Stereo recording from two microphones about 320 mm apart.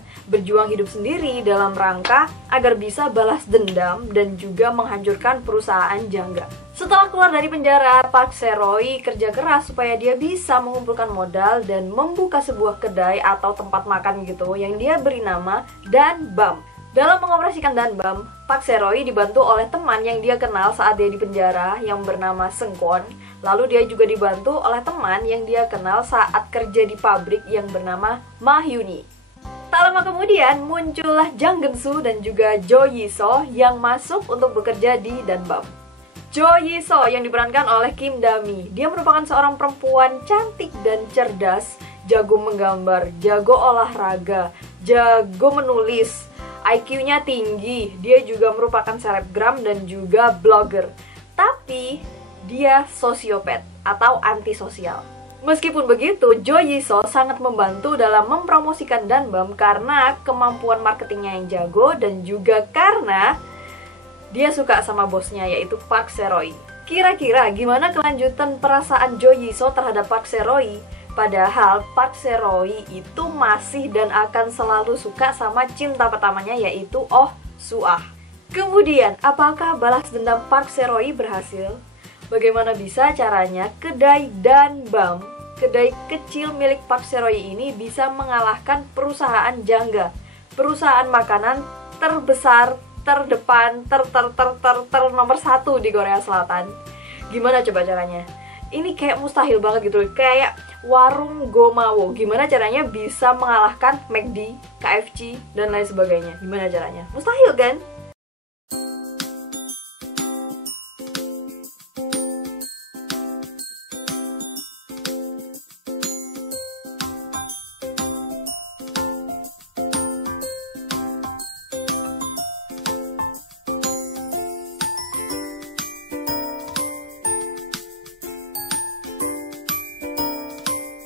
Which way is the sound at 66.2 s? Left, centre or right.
Centre.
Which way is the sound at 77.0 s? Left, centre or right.
Centre.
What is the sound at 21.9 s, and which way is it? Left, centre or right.
A woman's voice, centre.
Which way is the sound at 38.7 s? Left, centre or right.
Centre.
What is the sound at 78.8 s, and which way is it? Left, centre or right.
Speech, centre.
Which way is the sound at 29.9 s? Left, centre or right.
Centre.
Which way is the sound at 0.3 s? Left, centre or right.
Centre.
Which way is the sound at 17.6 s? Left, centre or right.
Centre.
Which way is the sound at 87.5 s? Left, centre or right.
Right.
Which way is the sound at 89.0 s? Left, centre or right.
Centre.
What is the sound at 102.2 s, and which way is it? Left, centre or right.
Speech, centre.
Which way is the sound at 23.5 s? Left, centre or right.
Centre.